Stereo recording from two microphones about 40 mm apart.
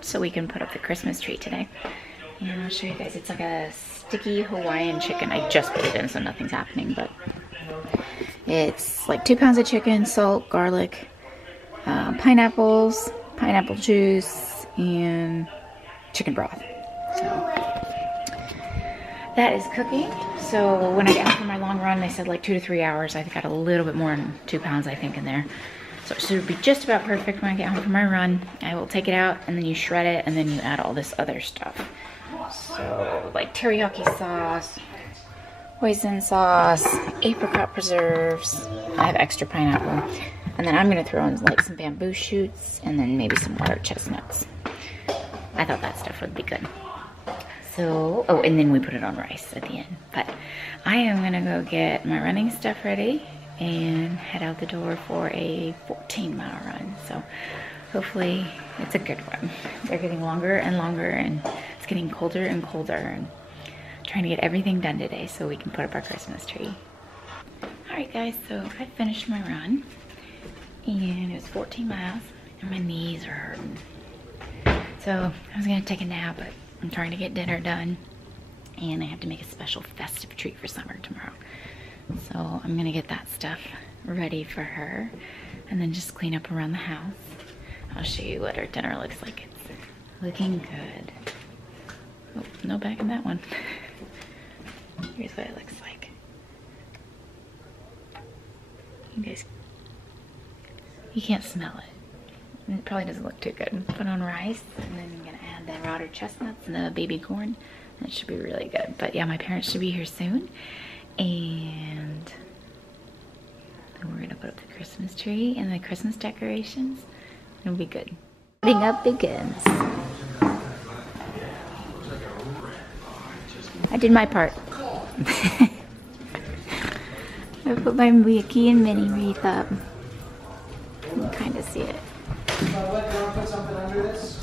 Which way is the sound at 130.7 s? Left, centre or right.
Centre.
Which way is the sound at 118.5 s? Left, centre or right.
Centre.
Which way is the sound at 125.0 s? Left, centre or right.
Centre.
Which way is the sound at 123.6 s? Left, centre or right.
Centre.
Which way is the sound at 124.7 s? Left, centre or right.
Centre.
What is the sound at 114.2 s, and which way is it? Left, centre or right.
Speech, centre.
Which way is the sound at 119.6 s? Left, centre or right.
Centre.